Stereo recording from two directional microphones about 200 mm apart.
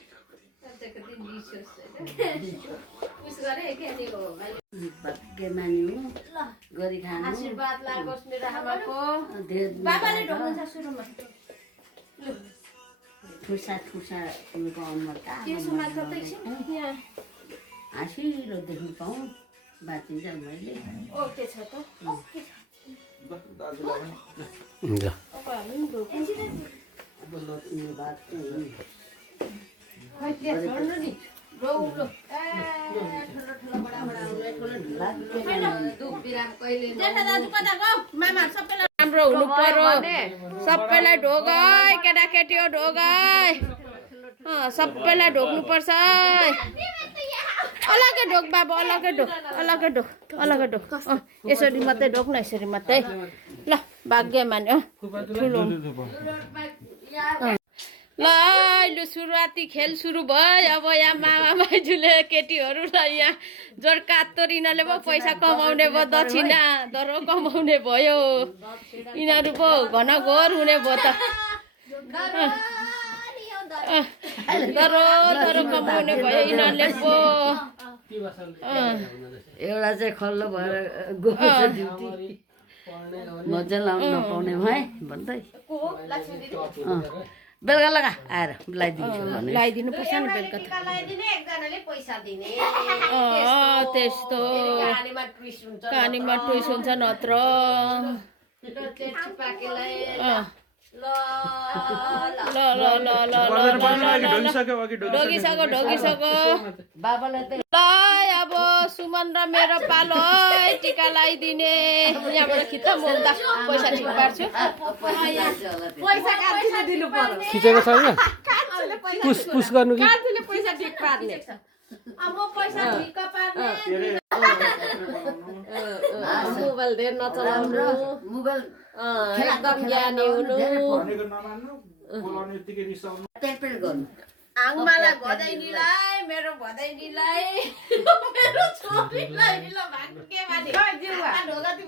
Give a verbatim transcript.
गरी खानु आशीर्वाद लागोस् मेरो आमाको बाबाले ढोग्नु छ सुरुमा लु ठुसा ठुसा उनको अमरता के समाज कतै छ यहाँ हाँसिलो देख्नु पाऊँ बाँचिन्छ मैले ओ के छ त ओके छ दाजुलाई पनि ल अब हामी ढोग्नु अब ल तिम्रो बात चाहिँ खै के छोड्नु नि रोउलो ए ठुलो ठुलो बडा बडा ठुलो ढुला दुख बिराम कहिले जेठा दाजु कता गयो मामा सबैलाई राम्रो हुनु पर्यो सबैलाई ढोगाई केटाकेटी हो ढोगाई अ सबैलाई ढोग्नु पर्छ अलगै ढोग बाबु अलगै ढोग अलगै ढोग अलगै ढोग यसरी मात्रै ढोग न यसरी मात्रै ल भाग्यमान हो ठुलो ल लु सुरुवाती खेल सुरु भयो अब यहाँ मामा माइजूले केटीहरूलाई यहाँ जोड्का तोरिनाले पो पैसा कमाउने भयो दक्षिणा दरो कमाउने भयो यिनीहरू पो घनघोर हुने भयो त दरो दरो कमाउने भयो यिनीहरूले पो एउटा चाहिँ खल्लो भएर गयो ड्युटी मजा लाउनु नपाउने भए भन्दै बेलुका लगा आएर लगाइदिन्छु भने लगाइदिनु पर्छ नि बेलुका लगाइदिने एकजनाले पैसा दिने अ त्यस्तो कहानीमा ट्विस्ट हुन्छ कहानीमा ट्विस्ट हुन्छ नत्र ल ल ल ल ल ढोगिसक्यो ढोगिसक्यो बाबालाई त ल अब सुमन र मेरो पालो है टिका लगाइदिने यहाँबाट खिच्दा म उता पैसा ठिक पार्छु पैसा कान्छीले दिनु पर्यो खिचेको छैन पुस पुस गर्नु कि कान्छीले पैसा ठिक पार्ने अब म पैसा ठिक पार्ने मोबाइल धेर नचलाउनु मोबाइल एकदम ज्ञानी हुनु आङमालाई भदैनीलाई मेरो भदैनीलाई मेरो छोरीलाई ल भाग्यमानी ढोगा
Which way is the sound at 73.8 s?
30° right (ahead or behind).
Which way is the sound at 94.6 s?
30° right (ahead or behind).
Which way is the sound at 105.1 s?
30° right (ahead or behind).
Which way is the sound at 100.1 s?
30° right (ahead or behind).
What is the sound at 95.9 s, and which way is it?
Speech, 30° right (ahead or behind).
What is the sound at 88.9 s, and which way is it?
Speech, 20° right (ahead or behind).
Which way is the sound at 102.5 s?
30° right (ahead or behind).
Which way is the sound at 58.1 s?
25° right (ahead or behind).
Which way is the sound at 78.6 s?
30° right (ahead or behind).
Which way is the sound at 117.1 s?
Centre (ahead or behind).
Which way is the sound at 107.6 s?
20° right (ahead or behind).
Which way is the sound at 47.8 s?
30° right (ahead or behind).